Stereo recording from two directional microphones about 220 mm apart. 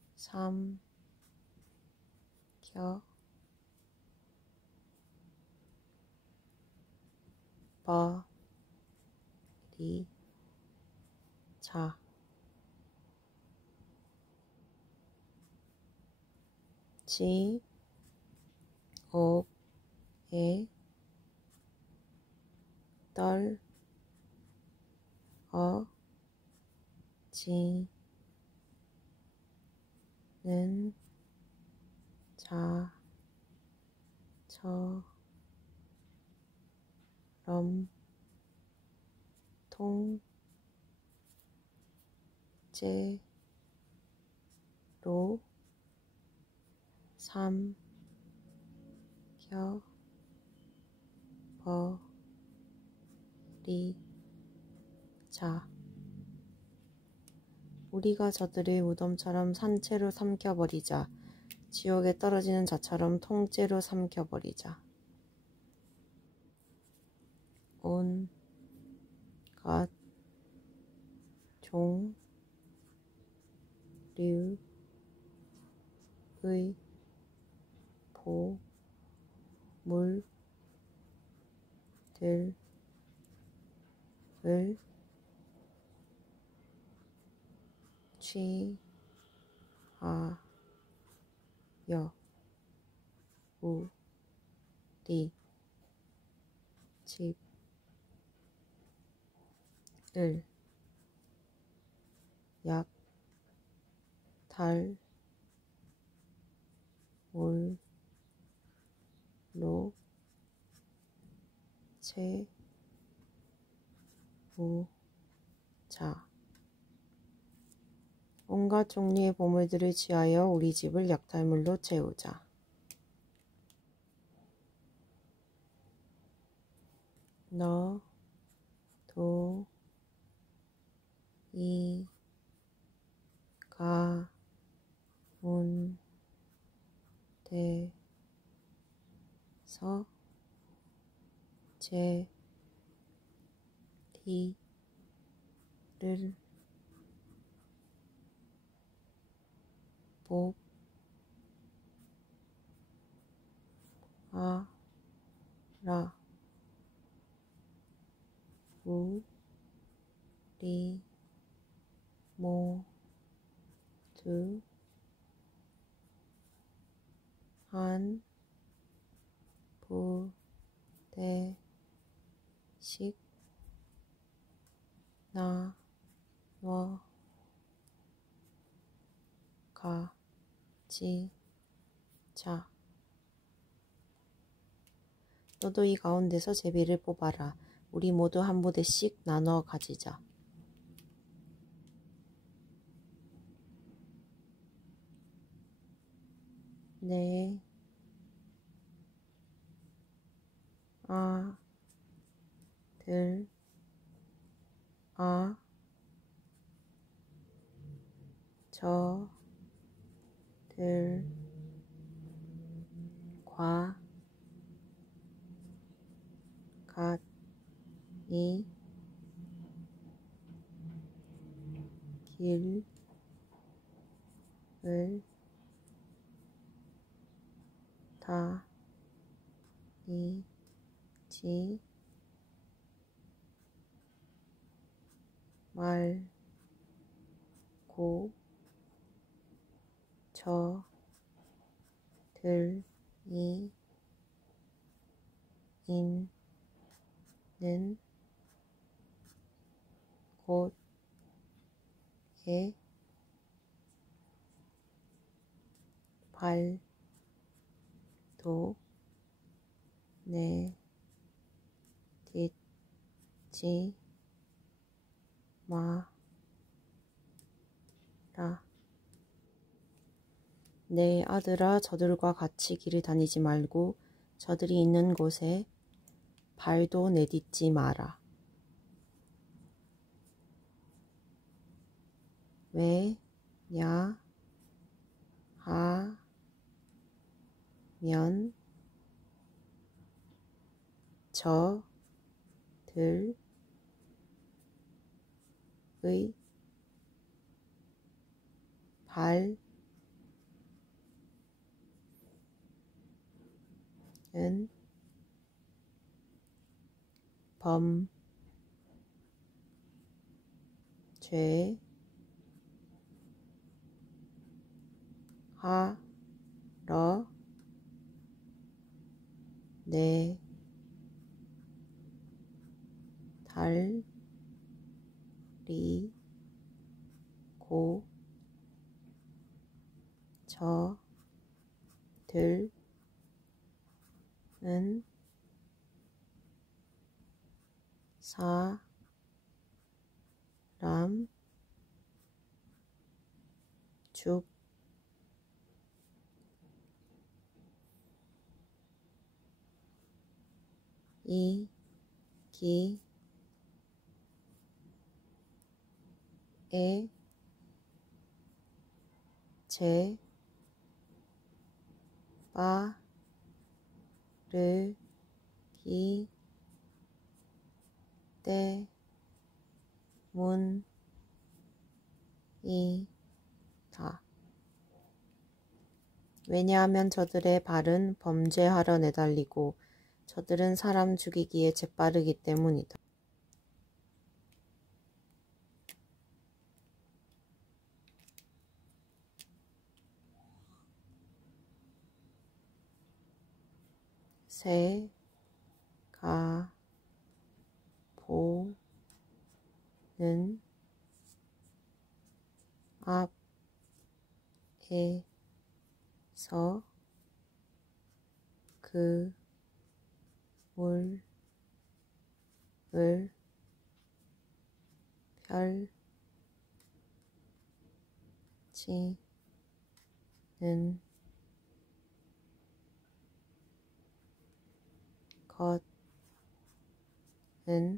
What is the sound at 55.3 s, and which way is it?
A woman's voice, 15° left (ahead or behind).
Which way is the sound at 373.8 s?
15° left (ahead or behind).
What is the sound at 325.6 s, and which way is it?
Speech, 15° left (ahead or behind).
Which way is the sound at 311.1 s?
15° left (ahead or behind).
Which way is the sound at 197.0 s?
15° left (ahead or behind).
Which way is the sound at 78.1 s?
15° left (ahead or behind).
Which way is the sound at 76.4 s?
20° left (ahead or behind).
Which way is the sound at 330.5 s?
15° left (ahead or behind).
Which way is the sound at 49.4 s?
15° left (ahead or behind).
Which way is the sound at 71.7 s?
10° left (ahead or behind).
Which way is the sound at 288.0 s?
15° left (ahead or behind).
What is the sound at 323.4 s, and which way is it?
A woman's voice, 15° left (ahead or behind).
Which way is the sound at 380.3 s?
15° left (ahead or behind).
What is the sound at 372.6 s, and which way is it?
Speech, 15° left (ahead or behind).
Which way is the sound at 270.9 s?
20° left (ahead or behind).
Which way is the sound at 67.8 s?
20° left (ahead or behind).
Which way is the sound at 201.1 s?
15° left (ahead or behind).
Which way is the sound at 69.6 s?
20° left (ahead or behind).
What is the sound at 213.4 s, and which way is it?
Speech, 15° left (ahead or behind).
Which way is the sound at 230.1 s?
15° left (ahead or behind).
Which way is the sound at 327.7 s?
15° left (ahead or behind).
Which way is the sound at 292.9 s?
15° left (ahead or behind).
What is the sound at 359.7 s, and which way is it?
Speech, 15° left (ahead or behind).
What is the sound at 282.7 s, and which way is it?
Speech, 20° left (ahead or behind).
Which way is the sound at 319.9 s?
15° left (ahead or behind).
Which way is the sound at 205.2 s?
15° left (ahead or behind).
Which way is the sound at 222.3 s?
15° left (ahead or behind).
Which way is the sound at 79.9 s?
15° left (ahead or behind).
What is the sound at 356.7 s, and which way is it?
Speech, 15° left (ahead or behind).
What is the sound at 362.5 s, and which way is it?
Speech, 15° left (ahead or behind).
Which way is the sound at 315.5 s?
15° left (ahead or behind).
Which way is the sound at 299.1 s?
15° left (ahead or behind).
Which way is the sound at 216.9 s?
15° left (ahead or behind).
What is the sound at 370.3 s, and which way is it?
Speech, 10° left (ahead or behind).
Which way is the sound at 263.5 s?
15° left (ahead or behind).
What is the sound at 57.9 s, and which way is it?
A woman's voice, 20° left (ahead or behind).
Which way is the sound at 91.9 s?
15° left (ahead or behind).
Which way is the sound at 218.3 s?
15° left (ahead or behind).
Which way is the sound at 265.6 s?
15° left (ahead or behind).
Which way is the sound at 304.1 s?
15° left (ahead or behind).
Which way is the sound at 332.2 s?
15° left (ahead or behind).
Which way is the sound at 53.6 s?
20° left (ahead or behind).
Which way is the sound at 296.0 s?
15° left (ahead or behind).